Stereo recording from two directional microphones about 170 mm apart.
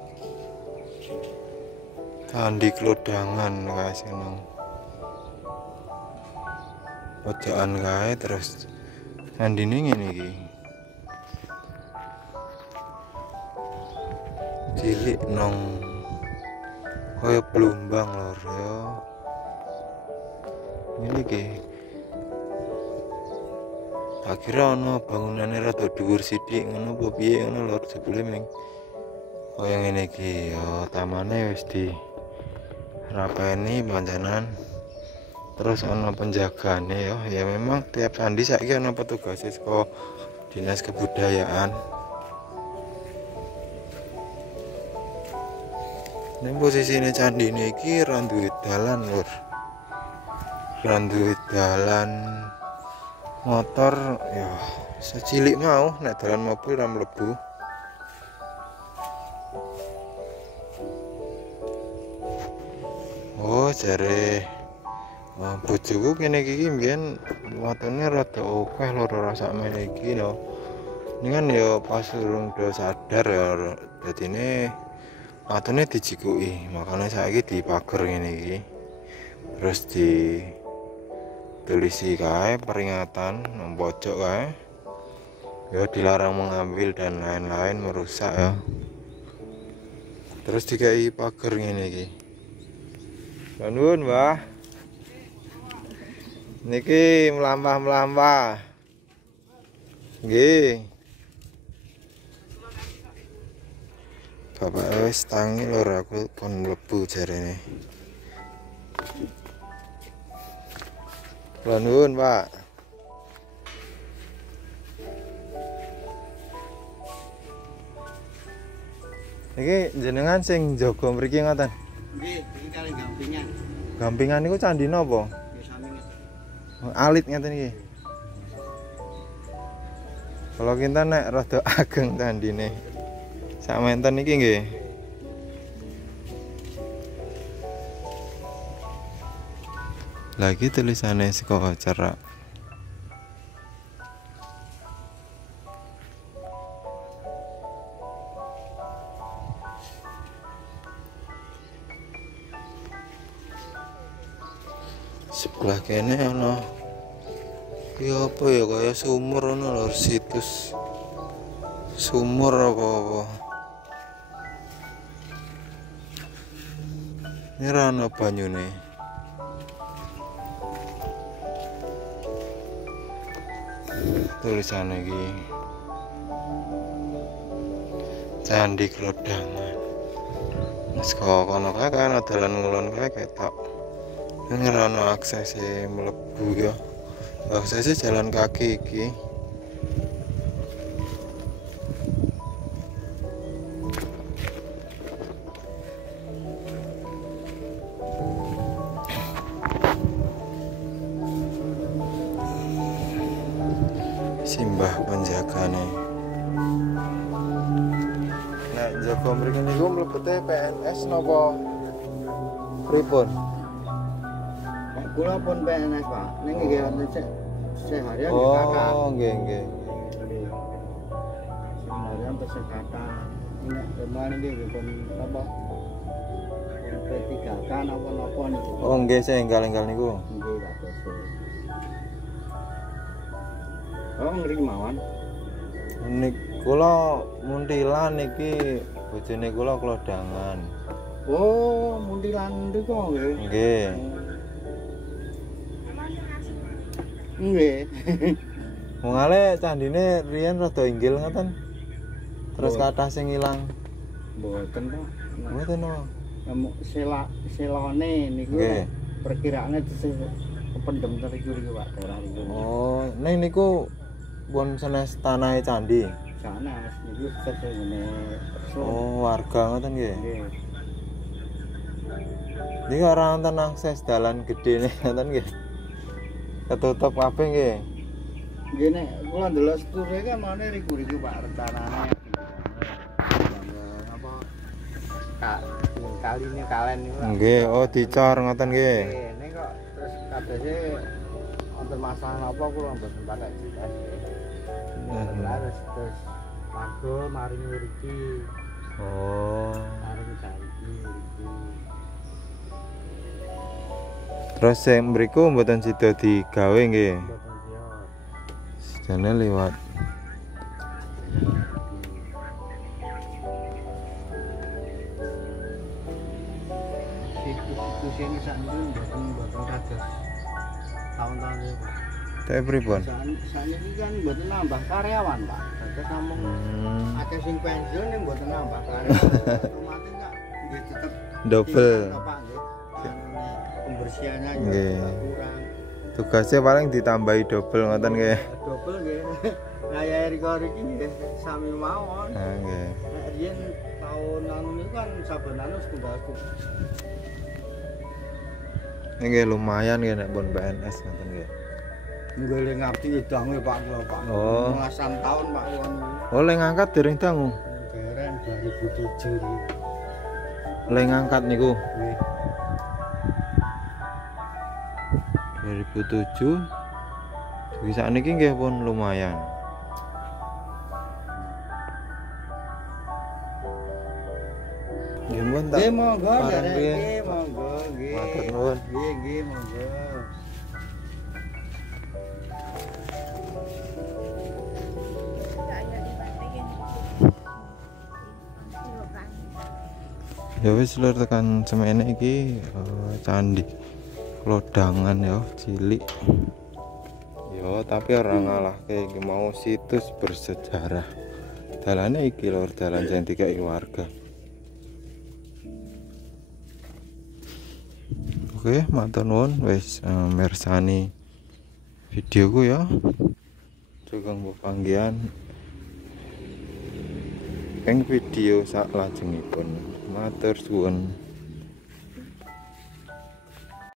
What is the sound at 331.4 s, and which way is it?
Speech, 35° left (ahead or behind).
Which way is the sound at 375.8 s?
70° left (ahead or behind).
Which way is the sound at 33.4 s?
30° left (ahead or behind).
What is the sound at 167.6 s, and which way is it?
Speech, 45° left (ahead or behind).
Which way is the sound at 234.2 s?
20° left (ahead or behind).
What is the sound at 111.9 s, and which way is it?
Speech, 20° left (ahead or behind).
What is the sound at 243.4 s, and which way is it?
Speech, 10° left (ahead or behind).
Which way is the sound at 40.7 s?
30° left (ahead or behind).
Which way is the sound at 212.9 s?
25° left (ahead or behind).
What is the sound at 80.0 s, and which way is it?
Speech, 25° left (ahead or behind).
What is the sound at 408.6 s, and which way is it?
Speech, 40° left (ahead or behind).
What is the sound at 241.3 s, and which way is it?
Music, 25° left (ahead or behind).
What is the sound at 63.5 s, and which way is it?
Music, 40° left (ahead or behind).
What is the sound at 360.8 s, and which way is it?
Speech, 15° left (ahead or behind).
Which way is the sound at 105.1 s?
30° left (ahead or behind).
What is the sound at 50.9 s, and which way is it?
Music, 30° left (ahead or behind).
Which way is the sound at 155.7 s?
35° left (ahead or behind).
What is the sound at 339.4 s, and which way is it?
Music, 5° right (ahead or behind).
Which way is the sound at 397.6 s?
45° left (ahead or behind).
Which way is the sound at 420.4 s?
45° left (ahead or behind).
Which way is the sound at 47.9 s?
50° left (ahead or behind).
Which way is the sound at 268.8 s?
20° left (ahead or behind).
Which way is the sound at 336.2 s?
25° left (ahead or behind).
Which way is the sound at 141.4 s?
25° left (ahead or behind).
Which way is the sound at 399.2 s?
55° left (ahead or behind).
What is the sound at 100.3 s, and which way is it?
Speech, 25° left (ahead or behind).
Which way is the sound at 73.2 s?
50° left (ahead or behind).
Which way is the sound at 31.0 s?
25° left (ahead or behind).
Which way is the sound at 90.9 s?
25° left (ahead or behind).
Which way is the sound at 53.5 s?
15° left (ahead or behind).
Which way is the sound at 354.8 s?
55° left (ahead or behind).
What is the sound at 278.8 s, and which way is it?
Speech, 20° left (ahead or behind).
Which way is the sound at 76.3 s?
55° left (ahead or behind).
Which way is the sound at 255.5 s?
20° left (ahead or behind).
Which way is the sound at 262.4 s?
25° left (ahead or behind).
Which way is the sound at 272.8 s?
15° left (ahead or behind).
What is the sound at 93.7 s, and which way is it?
Speech, 5° right (ahead or behind).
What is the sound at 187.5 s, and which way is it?
Speech, 35° left (ahead or behind).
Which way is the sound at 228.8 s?
15° left (ahead or behind).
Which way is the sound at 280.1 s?
45° left (ahead or behind).